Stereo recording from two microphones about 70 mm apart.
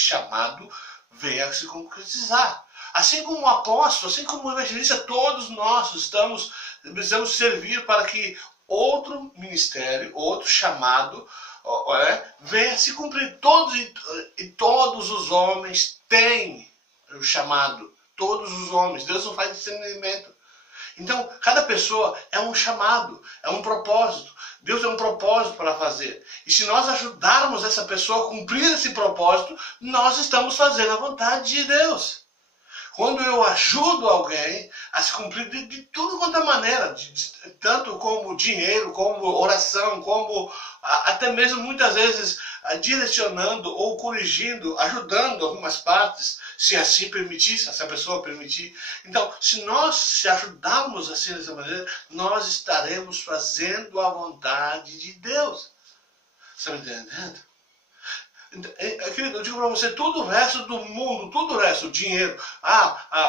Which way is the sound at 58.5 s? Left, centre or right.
Right.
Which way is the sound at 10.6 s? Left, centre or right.
Right.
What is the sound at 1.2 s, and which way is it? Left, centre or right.
Speech, right.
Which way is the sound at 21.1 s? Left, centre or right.
Right.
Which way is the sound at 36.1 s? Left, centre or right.
Right.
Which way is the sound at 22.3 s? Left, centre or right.
Right.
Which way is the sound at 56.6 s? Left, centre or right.
Right.